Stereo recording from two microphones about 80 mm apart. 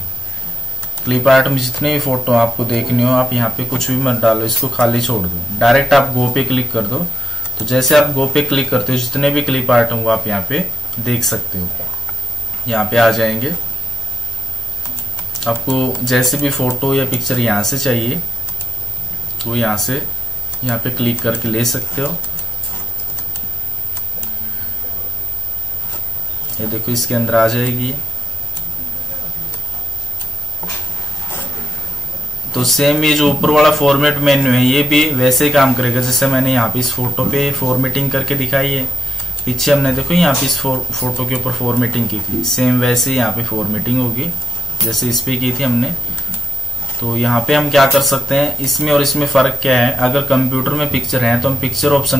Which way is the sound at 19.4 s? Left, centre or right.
Centre.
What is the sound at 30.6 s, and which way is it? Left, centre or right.
Dog, left.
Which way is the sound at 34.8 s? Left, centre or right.
Centre.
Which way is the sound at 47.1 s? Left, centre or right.
Centre.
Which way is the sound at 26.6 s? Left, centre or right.
Centre.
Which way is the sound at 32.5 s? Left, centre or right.
Centre.